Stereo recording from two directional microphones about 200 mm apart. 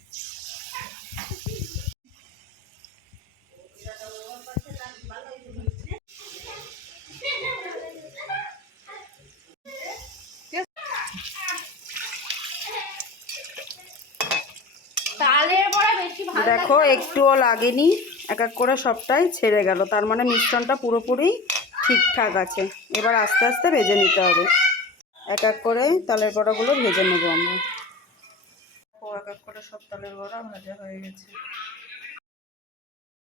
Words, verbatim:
দেখো একটুও লাগেনি, এক এক করে সবটাই ছেড়ে গেল, তার মানে মিশ্রণটা পুরোপুরি ঠিকঠাক আছে। এবার আস্তে আস্তে ভেজে নিতে হবে, এক এক করে তালের বড়াগুলো ভেজে নেবো আমরা। এক এক করে সব তালের বড়া ভাজা হয়ে গেছে।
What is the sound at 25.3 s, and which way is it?
Speech, 20° left (ahead or behind).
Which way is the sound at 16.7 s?
20° left (ahead or behind).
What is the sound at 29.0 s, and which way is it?
Speech, 15° left (ahead or behind).